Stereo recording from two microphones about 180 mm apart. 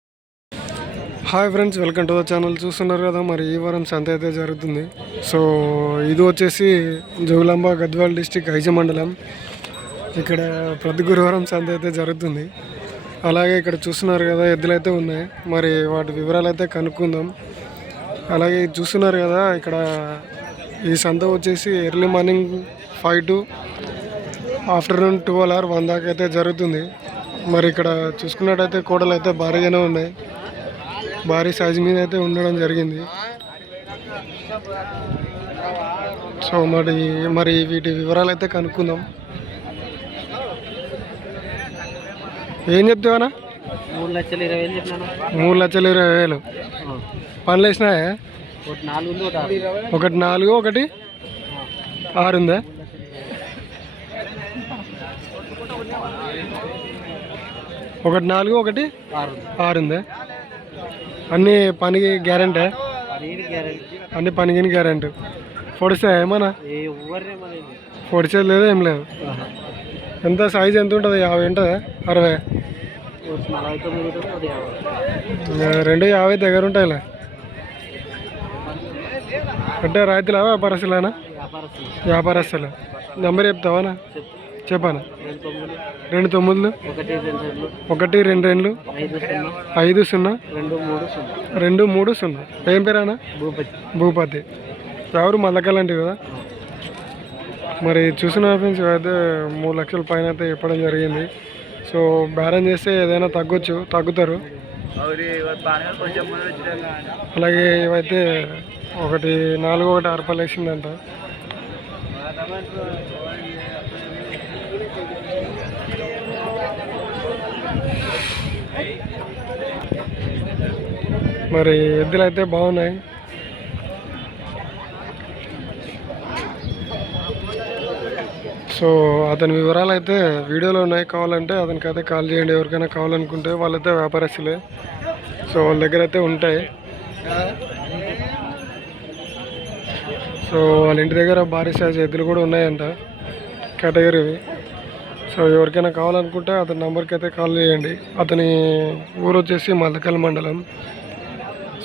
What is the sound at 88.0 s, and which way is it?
Speech, 10° left (ahead or behind).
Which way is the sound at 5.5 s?
10° right (ahead or behind).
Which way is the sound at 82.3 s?
15° right (ahead or behind).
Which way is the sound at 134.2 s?
10° left (ahead or behind).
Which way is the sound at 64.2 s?
Centre (ahead or behind).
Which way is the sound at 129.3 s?
5° left (ahead or behind).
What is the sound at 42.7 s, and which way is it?
A man's voice, 5° left (ahead or behind).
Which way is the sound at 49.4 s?
Centre (ahead or behind).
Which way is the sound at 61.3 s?
10° left (ahead or behind).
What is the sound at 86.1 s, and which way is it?
Speech, 5° left (ahead or behind).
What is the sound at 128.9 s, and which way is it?
Speech, 10° right (ahead or behind).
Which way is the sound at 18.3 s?
5° right (ahead or behind).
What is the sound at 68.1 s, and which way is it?
Speech, centre (ahead or behind).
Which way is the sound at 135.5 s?
10° left (ahead or behind).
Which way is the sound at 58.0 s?
Centre (ahead or behind).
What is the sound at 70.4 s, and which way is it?
Speech, 20° left (ahead or behind).